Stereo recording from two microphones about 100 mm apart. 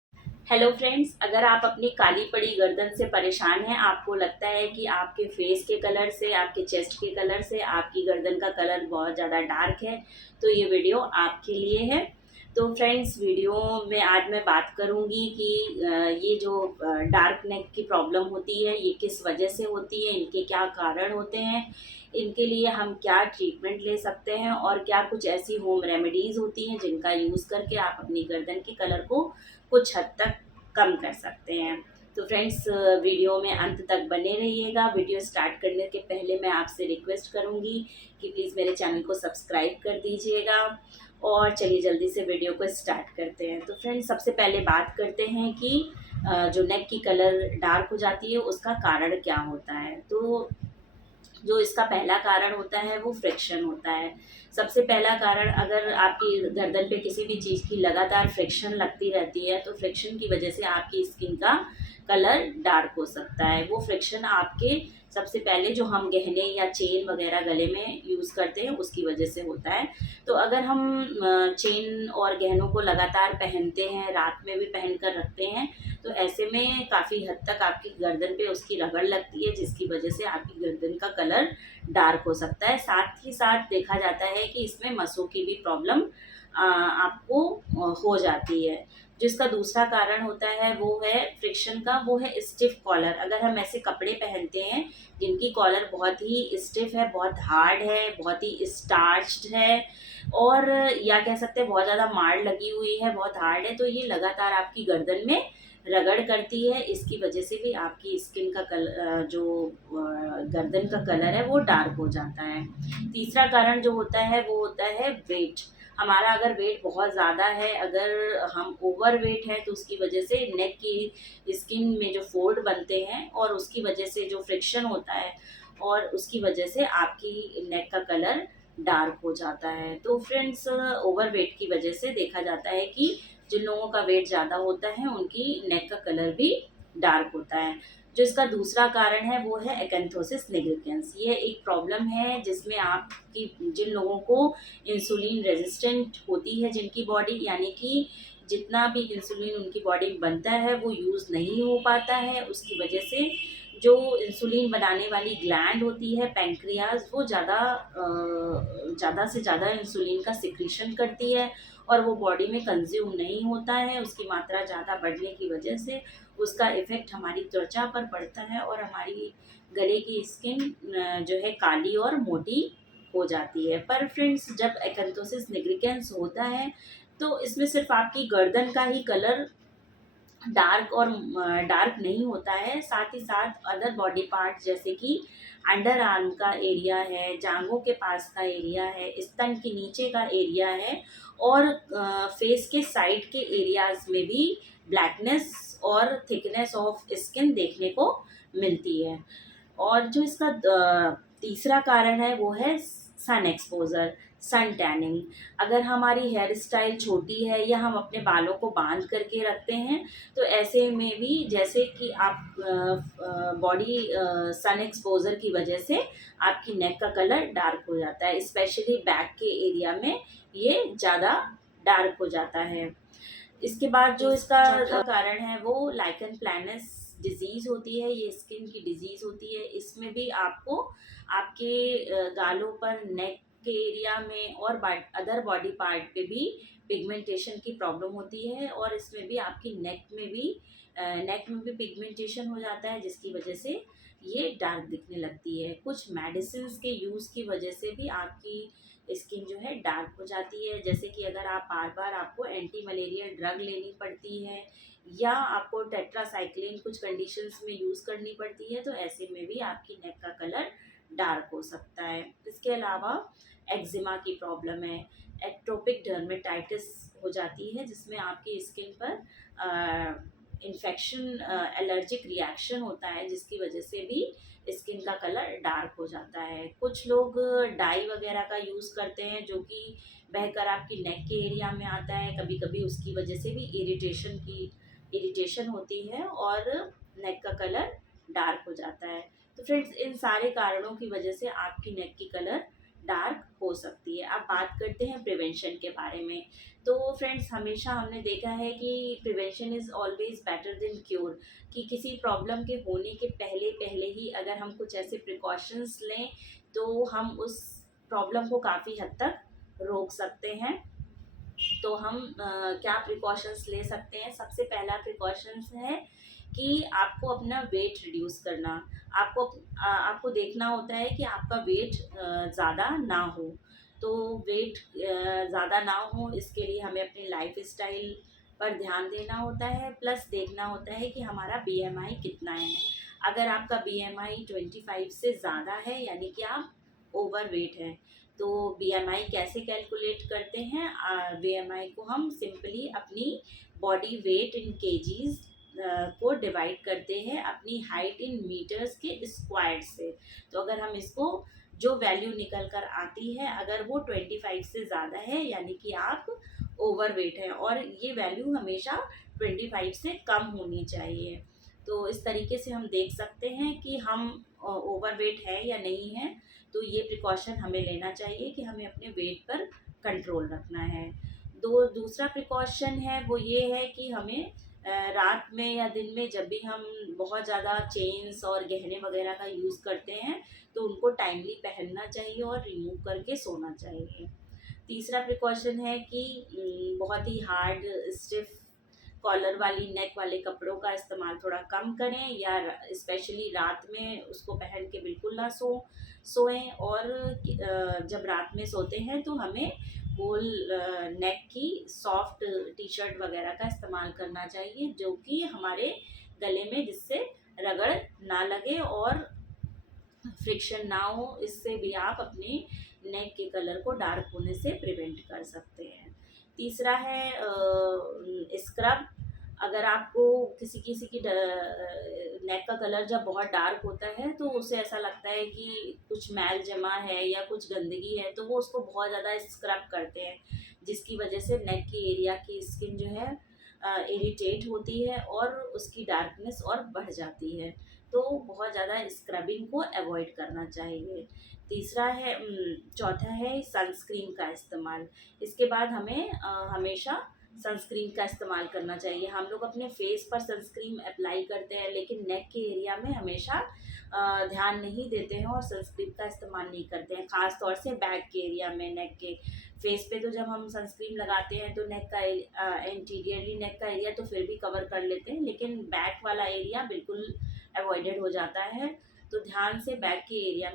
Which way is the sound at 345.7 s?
35° right (ahead or behind).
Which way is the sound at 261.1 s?
30° right (ahead or behind).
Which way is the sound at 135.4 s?
30° right (ahead or behind).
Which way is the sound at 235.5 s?
30° right (ahead or behind).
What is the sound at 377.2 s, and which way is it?
Speech, 25° right (ahead or behind).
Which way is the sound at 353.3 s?
35° right (ahead or behind).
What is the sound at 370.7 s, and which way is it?
A woman's voice, 30° right (ahead or behind).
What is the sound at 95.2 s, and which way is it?
Speech, 35° right (ahead or behind).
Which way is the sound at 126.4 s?
30° right (ahead or behind).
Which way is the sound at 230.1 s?
35° right (ahead or behind).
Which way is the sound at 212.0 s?
30° right (ahead or behind).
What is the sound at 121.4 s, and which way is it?
Speech, 30° right (ahead or behind).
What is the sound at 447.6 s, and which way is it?
A woman's voice, 30° right (ahead or behind).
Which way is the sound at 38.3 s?
30° right (ahead or behind).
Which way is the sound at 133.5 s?
30° right (ahead or behind).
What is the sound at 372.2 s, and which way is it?
A woman's voice, 30° right (ahead or behind).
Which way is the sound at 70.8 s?
30° right (ahead or behind).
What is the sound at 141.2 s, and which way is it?
A woman's voice, 30° right (ahead or behind).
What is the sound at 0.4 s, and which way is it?
A woman's voice, 30° right (ahead or behind).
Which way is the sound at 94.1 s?
35° right (ahead or behind).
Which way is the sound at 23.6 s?
35° right (ahead or behind).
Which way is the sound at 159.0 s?
30° right (ahead or behind).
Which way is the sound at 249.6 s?
35° right (ahead or behind).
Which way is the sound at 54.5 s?
35° right (ahead or behind).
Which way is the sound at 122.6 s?
35° right (ahead or behind).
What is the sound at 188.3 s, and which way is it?
A woman's voice, 30° right (ahead or behind).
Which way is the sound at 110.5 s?
35° right (ahead or behind).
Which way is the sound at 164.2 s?
35° right (ahead or behind).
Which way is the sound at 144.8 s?
35° right (ahead or behind).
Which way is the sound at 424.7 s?
30° right (ahead or behind).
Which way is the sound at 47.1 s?
30° right (ahead or behind).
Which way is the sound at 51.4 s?
30° right (ahead or behind).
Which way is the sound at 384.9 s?
30° right (ahead or behind).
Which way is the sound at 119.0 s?
30° right (ahead or behind).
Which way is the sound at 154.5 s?
30° right (ahead or behind).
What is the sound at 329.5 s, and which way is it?
Speech, 30° right (ahead or behind).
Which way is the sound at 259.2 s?
35° right (ahead or behind).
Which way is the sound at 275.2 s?
35° right (ahead or behind).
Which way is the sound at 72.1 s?
30° right (ahead or behind).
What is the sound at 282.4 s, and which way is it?
A woman's voice, 30° right (ahead or behind).